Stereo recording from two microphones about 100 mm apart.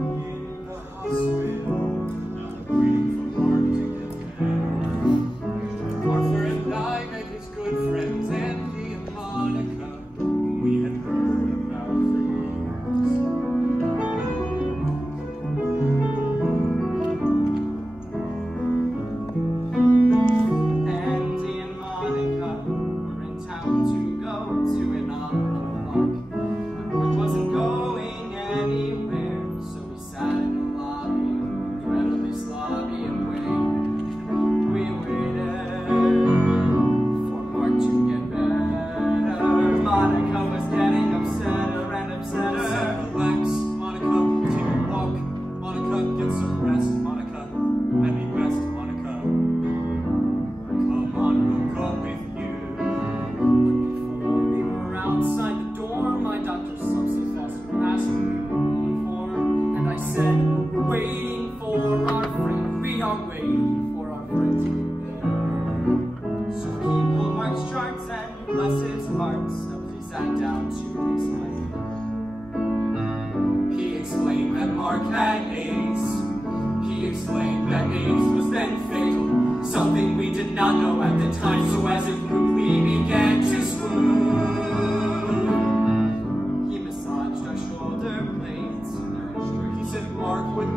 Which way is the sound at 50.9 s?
10° right (ahead or behind).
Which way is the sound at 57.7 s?
15° right (ahead or behind).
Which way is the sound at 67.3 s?
5° right (ahead or behind).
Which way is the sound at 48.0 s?
10° right (ahead or behind).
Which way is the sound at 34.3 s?
5° right (ahead or behind).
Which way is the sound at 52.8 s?
5° right (ahead or behind).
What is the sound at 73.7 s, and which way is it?
Music, 5° right (ahead or behind).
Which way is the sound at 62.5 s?
15° right (ahead or behind).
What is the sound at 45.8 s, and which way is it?
Music, 10° right (ahead or behind).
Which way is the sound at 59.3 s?
15° right (ahead or behind).